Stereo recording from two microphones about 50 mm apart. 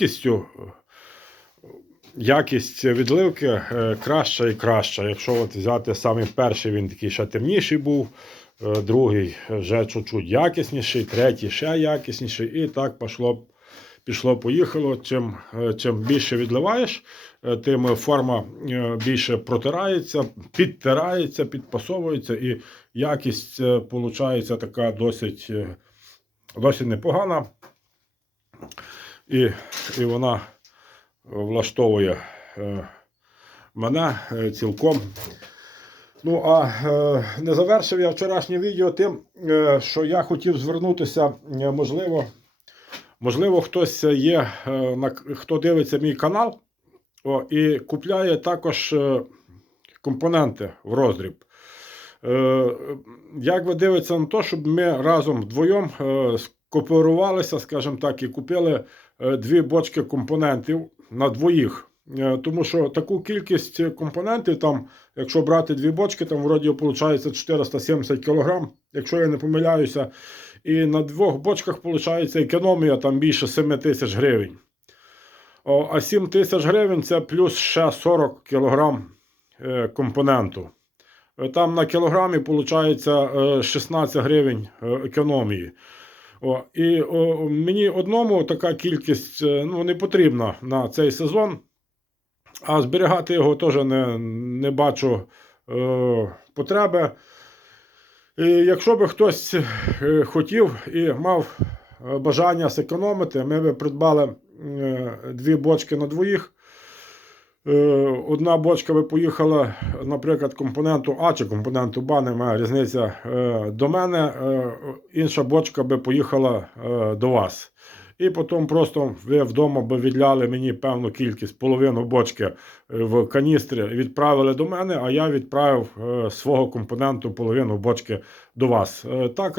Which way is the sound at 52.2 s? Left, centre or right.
Right.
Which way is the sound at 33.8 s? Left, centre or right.
Right.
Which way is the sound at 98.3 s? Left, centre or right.
Right.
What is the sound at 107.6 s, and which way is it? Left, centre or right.
Speech, right.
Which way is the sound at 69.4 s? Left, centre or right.
Right.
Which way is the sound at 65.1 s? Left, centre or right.
Right.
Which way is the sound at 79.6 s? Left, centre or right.
Right.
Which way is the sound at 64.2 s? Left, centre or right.
Right.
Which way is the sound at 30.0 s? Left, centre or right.
Right.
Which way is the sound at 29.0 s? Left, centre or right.
Right.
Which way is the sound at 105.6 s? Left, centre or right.
Right.